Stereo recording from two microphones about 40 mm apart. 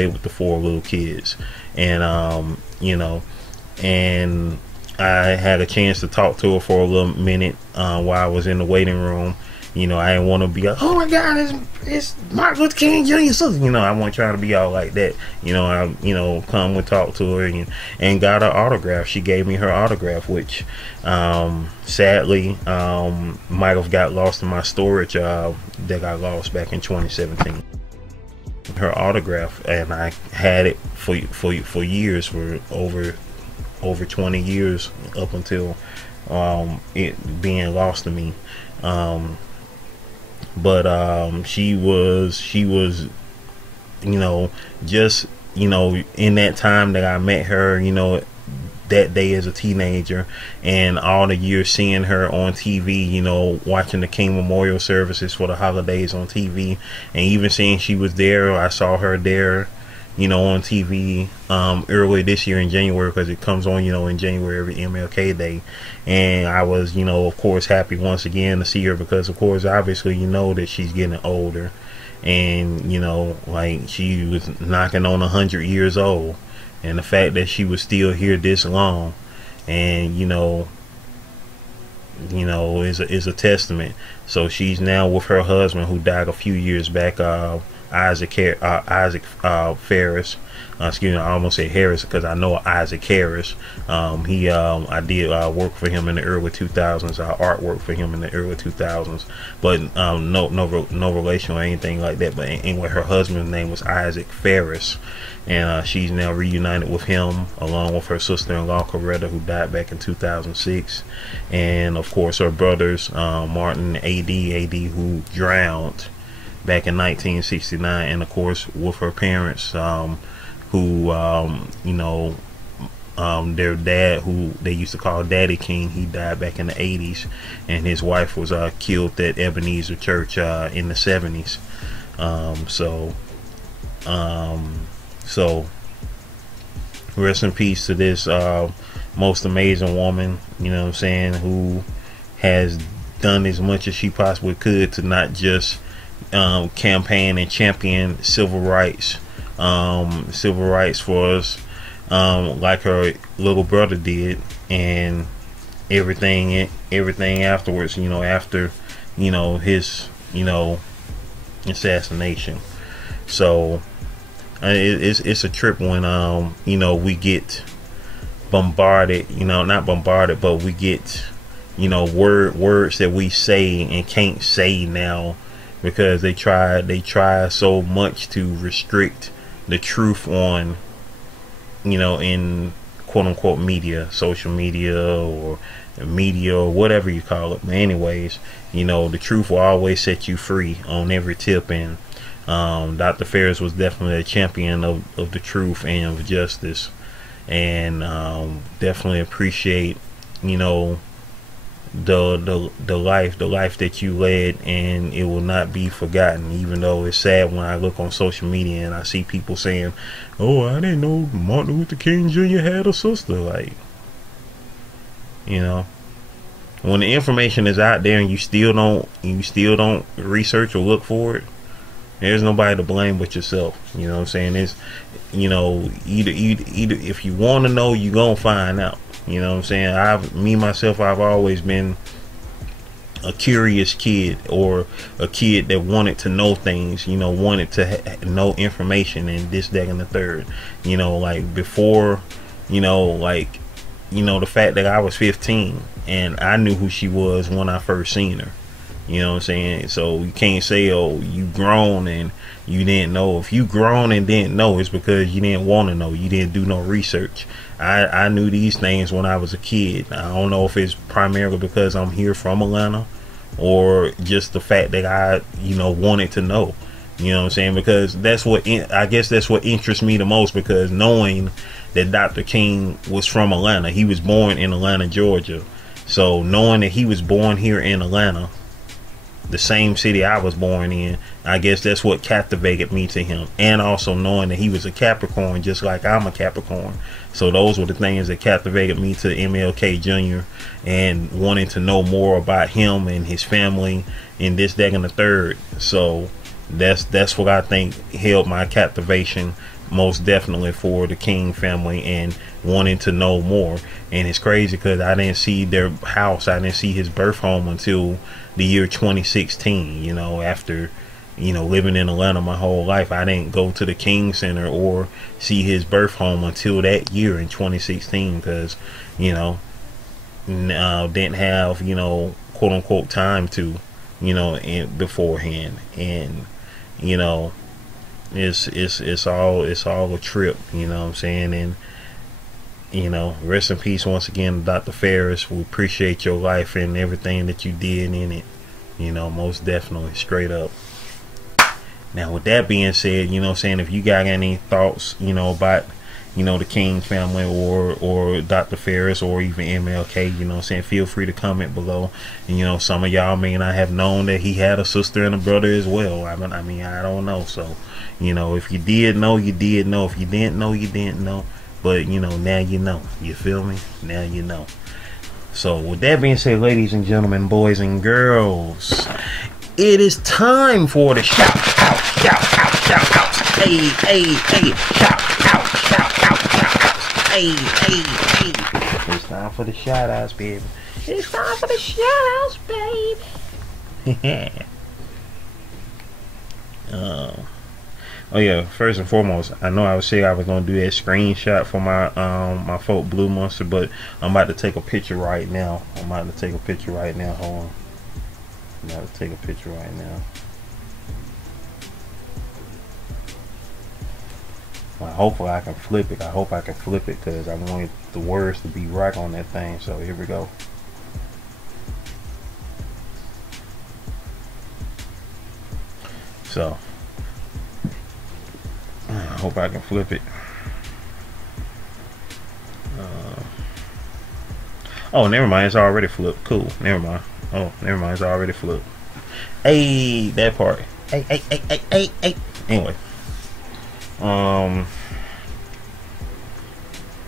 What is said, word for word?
with the four little kids. And um you know, and I had a chance to talk to her for a little minute uh, while I was in the waiting room. You know, I didn't want to be like, oh my God, it's, it's Martin Luther King Junior sister. You know, I wasn't trying to be all like that. You know, I, you know, come and talk to her and, and got her autograph. She gave me her autograph, which um, sadly um, might have got lost in my storage uh, that got lost back in twenty seventeen. Her autograph, and I had it for for for years, for over over twenty years, up until um, it being lost to me. Um, but um, she was she was you know, just, you know, in that time that I met her, you know, that day as a teenager, and all the years seeing her on T V, you know, watching the King Memorial services for the holidays on T V, and even seeing she was there. I saw her there, you know, on T V um, earlier this year in January, because it comes on, you know, in January every M L K Day. And I was, you know, of course, happy once again to see her, because, of course, obviously, you know that she's getting older. And, you know, like, she was knocking on a hundred years old. And the fact that she was still here this long, and, you know, you know, is a, is a testament. So she's now with her husband, who died a few years back, uh, Isaac uh, Isaac uh, Ferris. Uh, excuse me, I almost said Harris, because I know Isaac Harris. Um, he, um, I did uh, work for him in the early two thousands. I artwork for him in the early two thousands, but um, no, no, no relation or anything like that. But anyway, her husband's name was Isaac Ferris, and uh, she's now reunited with him, along with her sister-in-law Coretta, who died back in two thousand six, and of course her brothers, uh, Martin, A D, A D, who drowned back in nineteen sixty-nine, and of course with her parents, um, who, um, you know, um, their dad, who they used to call Daddy King, he died back in the eighties, and his wife was uh, killed at Ebenezer Church uh, in the seventies. Um, so, um, so rest in peace to this uh, most amazing woman, you know what I'm saying, who has done as much as she possibly could to not just um, campaign and champion civil rights, um, civil rights for us, um, like her little brother did, and everything, everything afterwards, you know, after, you know, his, you know, assassination. So uh, it, it's it's a trip when um you know, we get bombarded, you know, not bombarded, but we get, you know, word words that we say and can't say now, because they try they try so much to restrict the truth on, you know, in quote unquote media, social media, or media, or whatever you call it. But anyways, you know, the truth will always set you free on every tip, and um, Doctor Ferris was definitely a champion of, of the truth and of justice, and um, definitely appreciate, you know, the the the life the life that you led, and it will not be forgotten. Even though it's sad when I look on social media and I see people saying, oh, I didn't know Martin Luther King Junior had a sister. Like, you know, when the information is out there and you still don't you still don't research or look for it, There's nobody to blame but yourself. You know what I'm saying? It's, you know, either either, either if you want to know, you're gonna find out. You know what I'm saying? I've me myself, I've always been a curious kid, or a kid that wanted to know things, you know, wanted to ha know information and this, that, and the third. You know, like before, you know, like, you know, the fact that I was fifteen and I knew who she was when I first seen her. You know what I'm saying? So you can't say, oh, you grown and you didn't know. If you grown and didn't know, it's because you didn't want to know. You didn't do no research. I, I knew these things when I was a kid. I don't know if it's primarily because I'm here from Atlanta, or just the fact that I, you know, wanted to know. You know what I'm saying? Because that's what, I guess that's what interests me the most, because knowing that Doctor King was from Atlanta, he was born in Atlanta, Georgia. So knowing that he was born here in Atlanta, the same city I was born in, I guess that's what captivated me to him. And also knowing that he was a Capricorn, just like I'm a Capricorn. So those were the things that captivated me to M L K Junior and wanting to know more about him and his family and this, that, and the third. So that's that's what I think held my captivation most definitely for the King family, and wanting to know more. And it's crazy because I didn't see their house, I didn't see his birth home until the year twenty sixteen. You know, after, you know, living in Atlanta my whole life, I didn't go to the King Center or see his birth home until that year in twenty sixteen, because, you know, uh, didn't have, you know, quote unquote time to, you know, in beforehand. And, you know, it's it's it's all it's all a trip, you know what I'm saying? And, you know, rest in peace once again, Doctor Ferris. We appreciate your life and everything that you did in it, you know, most definitely, straight up. Now with that being said, you know what I'm saying, if you got any thoughts, you know, about, you know, the King family or or Doctor Ferris or even M L K, you know what I'm saying, feel free to comment below. And, you know, some of y'all may not have known that he had a sister and a brother as well. I mean, I mean, I don't know. So, you know, if you did know, you did know. If you didn't know, you didn't know. But, you know, now you know. You feel me? Now you know. So with that being said, ladies and gentlemen, boys and girls, it is time for the shout out, shout out, shout out. Hey, hey, hey, shout out, shout out, shout out. Hey, hey, hey. It's time for the shout outs, baby. It's time for the shout outs, baby. uh, oh yeah, first and foremost, I know I was saying I was gonna do that screenshot for my um my folk Blue Monster, but I'm about to take a picture right now. I'm about to take a picture right now. Hold on. I'm about to take a picture right now. Well, hopefully I can flip it. I hope I can flip it, because I want the words to be right on that thing. So here we go. So I hope I can flip it. Uh, oh, never mind. It's already flipped. Cool. Never mind. Oh, never mind. It's already flipped. Hey, that part. Hey, hey, hey, hey, hey, hey. Anyway. Um.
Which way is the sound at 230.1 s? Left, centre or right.
Centre.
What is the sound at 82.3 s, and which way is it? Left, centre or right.
Speech, centre.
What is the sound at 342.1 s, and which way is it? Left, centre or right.
Speech, centre.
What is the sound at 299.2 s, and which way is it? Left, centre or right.
A man's voice, centre.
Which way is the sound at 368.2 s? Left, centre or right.
Centre.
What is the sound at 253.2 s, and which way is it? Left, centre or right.
Speech, centre.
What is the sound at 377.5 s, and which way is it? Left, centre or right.
Speech, centre.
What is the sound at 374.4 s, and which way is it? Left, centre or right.
Speech, centre.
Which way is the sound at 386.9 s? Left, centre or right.
Centre.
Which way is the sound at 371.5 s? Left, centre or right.
Centre.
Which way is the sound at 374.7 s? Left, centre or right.
Centre.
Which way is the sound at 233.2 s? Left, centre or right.
Centre.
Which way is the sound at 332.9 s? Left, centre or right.
Centre.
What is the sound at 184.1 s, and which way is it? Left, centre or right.
Speech, centre.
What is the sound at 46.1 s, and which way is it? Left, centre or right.
Speech, centre.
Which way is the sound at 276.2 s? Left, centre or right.
Centre.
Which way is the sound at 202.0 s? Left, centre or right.
Centre.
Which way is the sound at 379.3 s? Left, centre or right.
Centre.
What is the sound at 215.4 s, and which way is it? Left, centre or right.
Speech, centre.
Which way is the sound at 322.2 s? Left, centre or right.
Centre.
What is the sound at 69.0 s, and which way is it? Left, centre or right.
Speech, centre.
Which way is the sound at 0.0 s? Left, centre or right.
Centre.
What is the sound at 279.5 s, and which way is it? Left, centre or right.
Speech, centre.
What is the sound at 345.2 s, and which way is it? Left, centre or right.
Speech, centre.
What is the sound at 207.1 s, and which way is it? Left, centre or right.
Speech, centre.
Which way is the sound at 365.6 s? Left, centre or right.
Centre.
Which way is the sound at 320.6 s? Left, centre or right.
Centre.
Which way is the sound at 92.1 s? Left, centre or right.
Centre.